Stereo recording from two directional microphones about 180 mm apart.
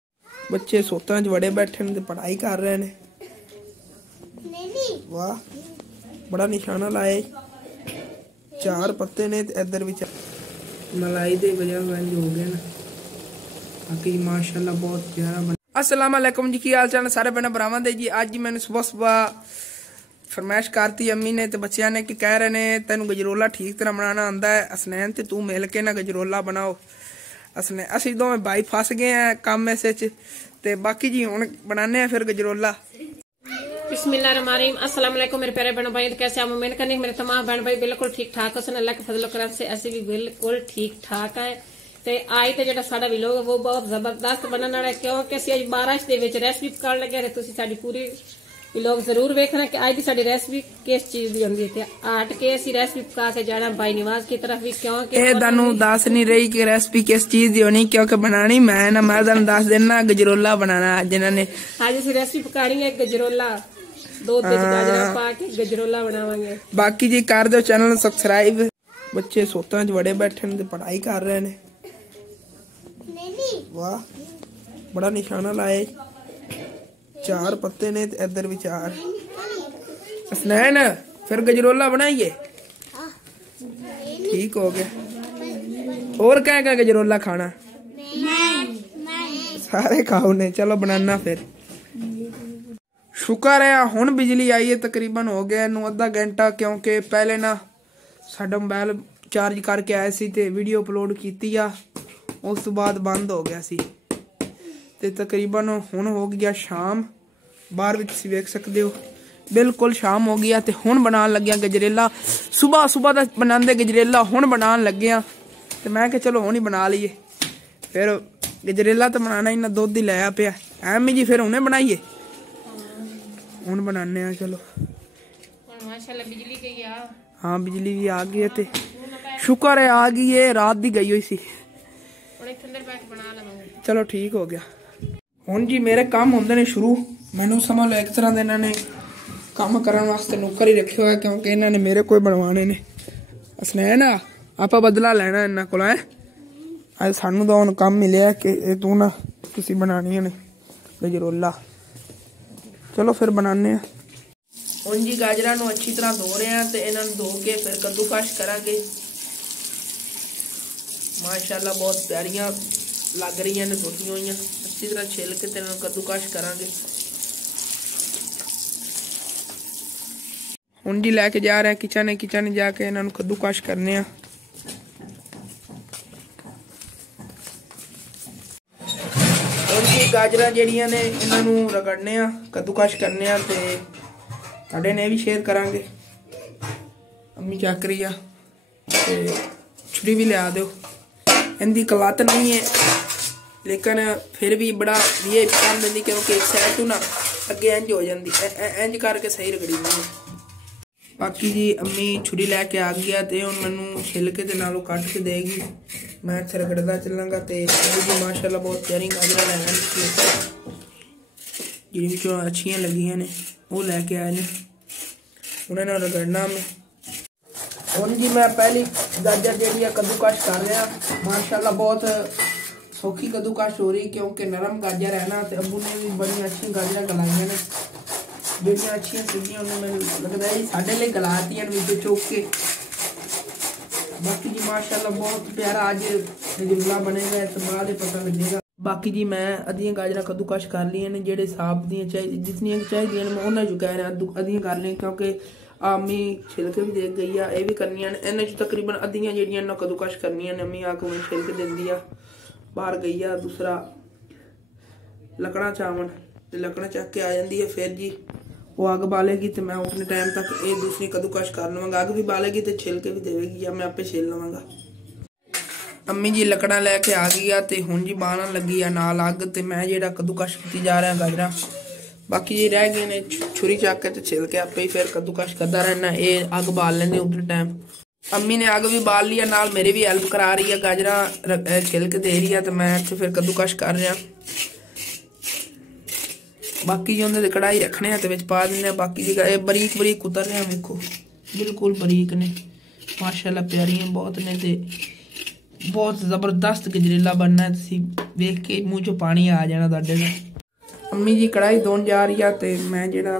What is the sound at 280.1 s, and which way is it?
A man's voice, 10° left (ahead or behind).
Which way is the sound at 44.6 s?
5° left (ahead or behind).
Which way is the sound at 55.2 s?
Centre (ahead or behind).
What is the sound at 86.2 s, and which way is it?
Speech, centre (ahead or behind).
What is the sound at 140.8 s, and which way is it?
Speech, 55° right (ahead or behind).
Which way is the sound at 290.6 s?
15° left (ahead or behind).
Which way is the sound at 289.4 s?
20° right (ahead or behind).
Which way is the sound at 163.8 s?
Centre (ahead or behind).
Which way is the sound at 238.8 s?
5° right (ahead or behind).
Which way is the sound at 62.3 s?
35° left (ahead or behind).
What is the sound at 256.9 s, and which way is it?
A man's voice, 15° left (ahead or behind).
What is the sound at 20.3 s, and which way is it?
Speech, centre (ahead or behind).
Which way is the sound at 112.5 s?
10° left (ahead or behind).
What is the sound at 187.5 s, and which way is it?
Speech, 40° right (ahead or behind).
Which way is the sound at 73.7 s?
20° right (ahead or behind).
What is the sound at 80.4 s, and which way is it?
Speech, centre (ahead or behind).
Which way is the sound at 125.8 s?
20° left (ahead or behind).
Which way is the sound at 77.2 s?
5° right (ahead or behind).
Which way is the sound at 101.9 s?
15° right (ahead or behind).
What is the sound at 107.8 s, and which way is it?
Speech, centre (ahead or behind).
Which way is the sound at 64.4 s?
Centre (ahead or behind).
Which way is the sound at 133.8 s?
Centre (ahead or behind).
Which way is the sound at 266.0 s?
Centre (ahead or behind).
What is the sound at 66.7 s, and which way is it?
Speech, centre (ahead or behind).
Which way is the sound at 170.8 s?
Centre (ahead or behind).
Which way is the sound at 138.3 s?
20° right (ahead or behind).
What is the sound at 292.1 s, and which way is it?
Speech, centre (ahead or behind).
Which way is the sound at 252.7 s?
Centre (ahead or behind).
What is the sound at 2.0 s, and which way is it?
Speech, 15° right (ahead or behind).